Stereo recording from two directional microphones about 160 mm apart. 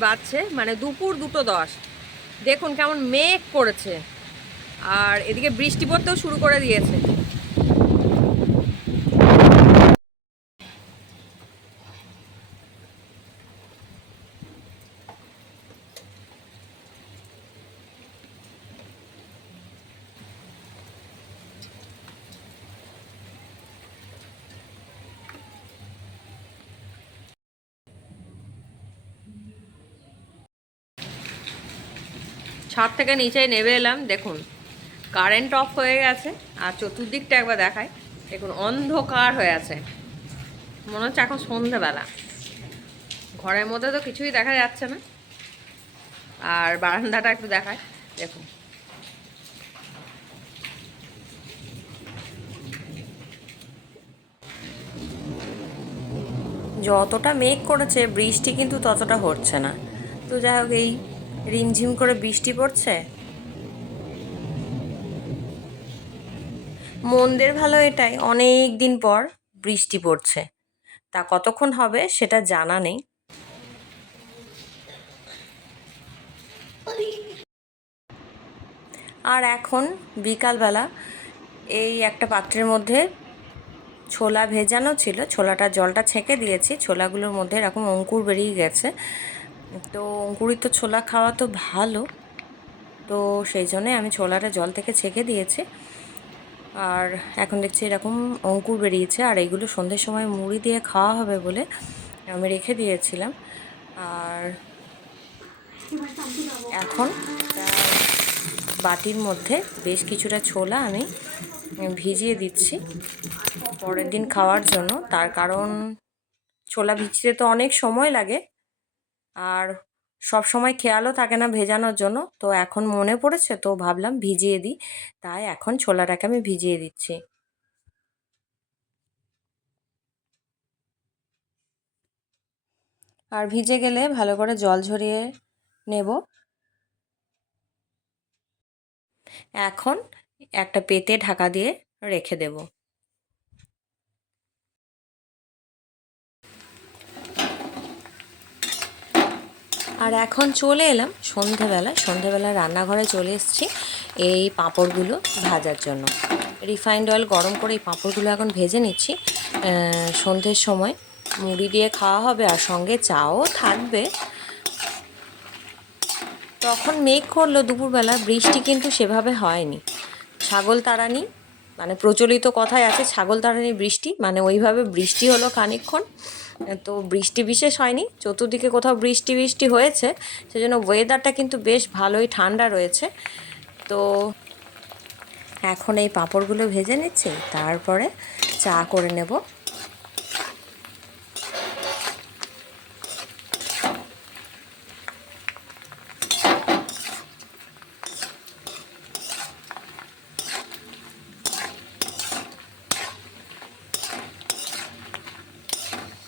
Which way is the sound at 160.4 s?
35° left (ahead or behind).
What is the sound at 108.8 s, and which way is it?
Speech, 25° left (ahead or behind).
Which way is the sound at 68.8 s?
30° left (ahead or behind).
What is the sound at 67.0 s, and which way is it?
A woman's voice, 25° left (ahead or behind).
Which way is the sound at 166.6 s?
30° left (ahead or behind).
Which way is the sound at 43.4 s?
5° left (ahead or behind).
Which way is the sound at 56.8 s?
20° left (ahead or behind).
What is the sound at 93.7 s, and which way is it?
Speech, 20° left (ahead or behind).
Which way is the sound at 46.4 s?
10° left (ahead or behind).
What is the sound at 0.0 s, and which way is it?
Speech, 10° right (ahead or behind).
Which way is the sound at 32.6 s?
Centre (ahead or behind).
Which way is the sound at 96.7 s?
20° left (ahead or behind).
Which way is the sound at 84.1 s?
20° left (ahead or behind).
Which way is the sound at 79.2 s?
20° left (ahead or behind).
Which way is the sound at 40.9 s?
5° left (ahead or behind).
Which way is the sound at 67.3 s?
40° left (ahead or behind).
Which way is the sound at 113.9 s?
20° left (ahead or behind).